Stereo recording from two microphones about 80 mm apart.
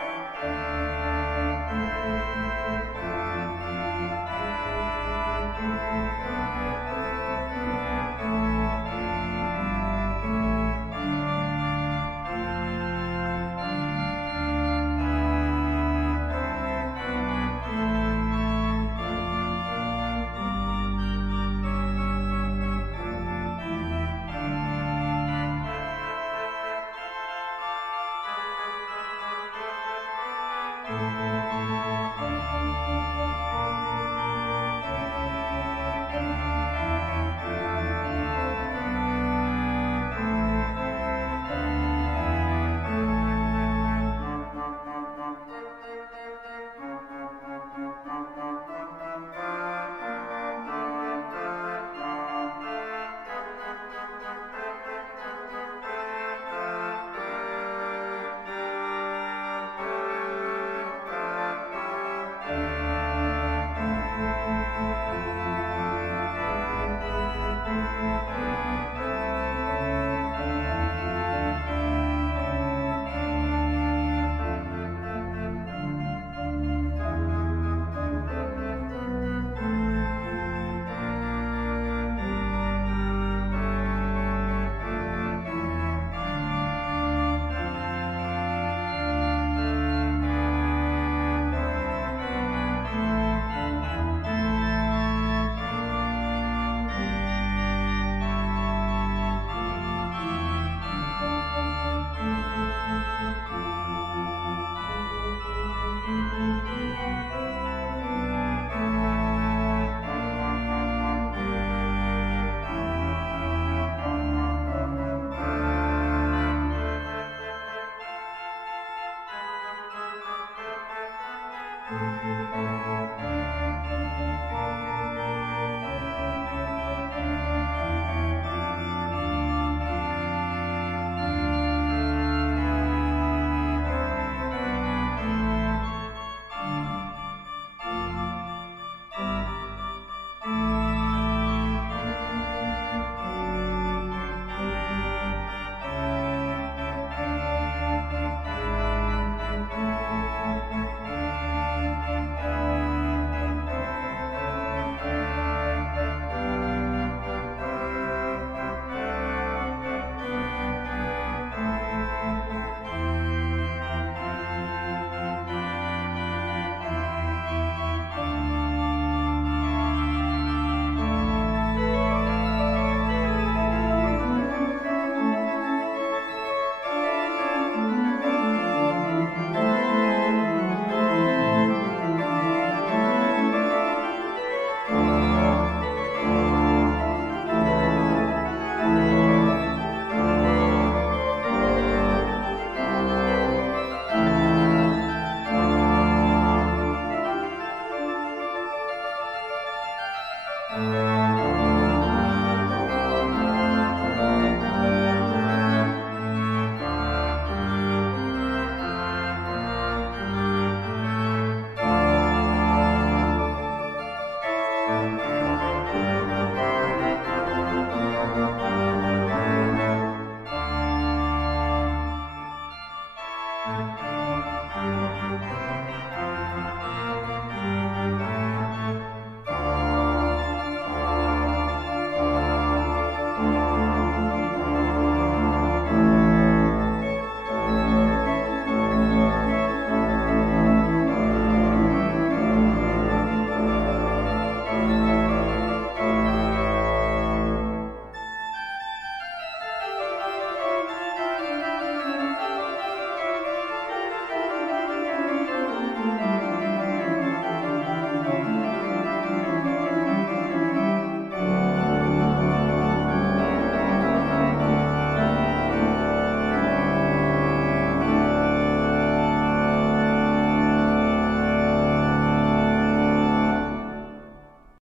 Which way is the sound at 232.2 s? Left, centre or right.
Centre.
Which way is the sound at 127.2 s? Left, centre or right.
Centre.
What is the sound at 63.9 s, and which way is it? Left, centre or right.
Organ, left.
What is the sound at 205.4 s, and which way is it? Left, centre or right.
Organ, centre.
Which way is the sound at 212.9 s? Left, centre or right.
Centre.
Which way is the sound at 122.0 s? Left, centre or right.
Centre.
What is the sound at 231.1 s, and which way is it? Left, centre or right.
Organ, centre.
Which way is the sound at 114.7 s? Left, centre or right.
Centre.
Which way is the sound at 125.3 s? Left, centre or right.
Centre.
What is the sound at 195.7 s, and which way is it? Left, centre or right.
Music, centre.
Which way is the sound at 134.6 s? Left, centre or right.
Centre.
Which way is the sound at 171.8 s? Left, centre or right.
Centre.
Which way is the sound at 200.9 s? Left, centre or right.
Centre.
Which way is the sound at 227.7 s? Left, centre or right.
Centre.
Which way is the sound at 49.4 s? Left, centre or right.
Centre.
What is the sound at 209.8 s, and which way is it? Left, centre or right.
Organ, centre.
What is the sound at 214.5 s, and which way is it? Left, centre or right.
Organ, centre.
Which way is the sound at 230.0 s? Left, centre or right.
Left.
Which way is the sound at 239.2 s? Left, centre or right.
Centre.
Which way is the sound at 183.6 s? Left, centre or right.
Centre.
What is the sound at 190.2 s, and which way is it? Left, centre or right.
Organ, centre.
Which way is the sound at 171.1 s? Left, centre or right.
Left.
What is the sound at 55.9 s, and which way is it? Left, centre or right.
Organ, centre.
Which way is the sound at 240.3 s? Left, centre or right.
Centre.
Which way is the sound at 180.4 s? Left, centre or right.
Centre.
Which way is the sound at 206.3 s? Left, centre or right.
Centre.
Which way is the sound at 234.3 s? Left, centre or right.
Centre.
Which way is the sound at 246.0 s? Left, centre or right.
Centre.